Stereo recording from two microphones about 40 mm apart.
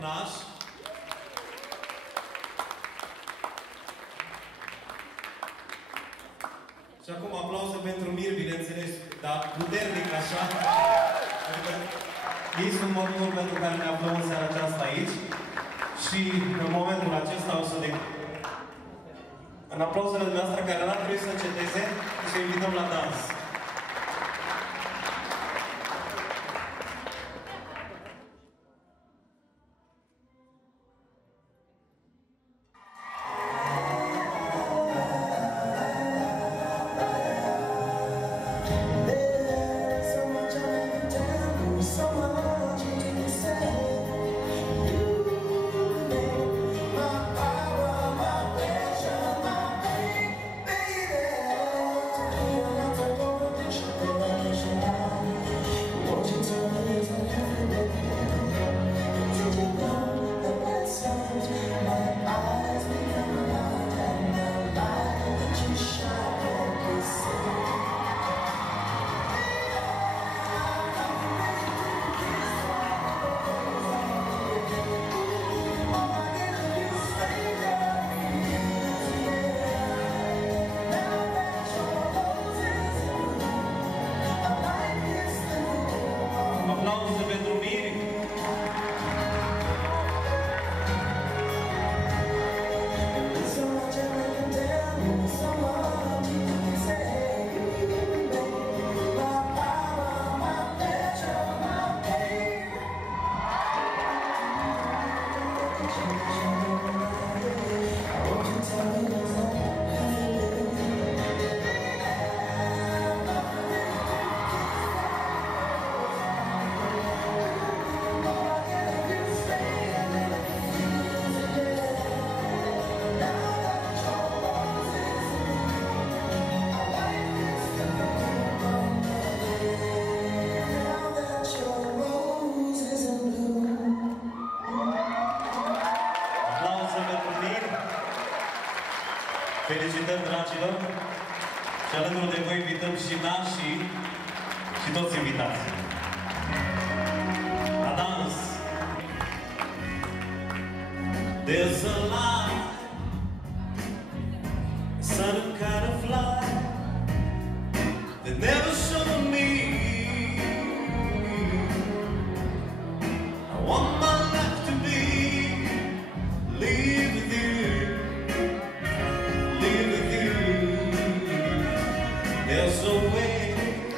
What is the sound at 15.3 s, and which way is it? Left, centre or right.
Music, centre.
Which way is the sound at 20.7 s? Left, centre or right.
Centre.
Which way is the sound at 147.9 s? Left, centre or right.
Left.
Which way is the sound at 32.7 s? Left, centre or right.
Centre.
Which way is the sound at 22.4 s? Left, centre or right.
Centre.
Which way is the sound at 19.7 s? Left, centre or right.
Right.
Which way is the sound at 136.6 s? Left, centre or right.
Centre.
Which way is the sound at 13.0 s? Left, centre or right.
Right.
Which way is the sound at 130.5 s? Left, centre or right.
Centre.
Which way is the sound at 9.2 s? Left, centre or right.
Centre.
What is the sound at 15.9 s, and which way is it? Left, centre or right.
A man's voice, right.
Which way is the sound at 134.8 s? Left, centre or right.
Centre.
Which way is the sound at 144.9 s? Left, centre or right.
Centre.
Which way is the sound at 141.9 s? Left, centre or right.
Centre.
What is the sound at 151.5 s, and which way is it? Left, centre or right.
Music, centre.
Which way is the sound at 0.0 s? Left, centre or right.
Centre.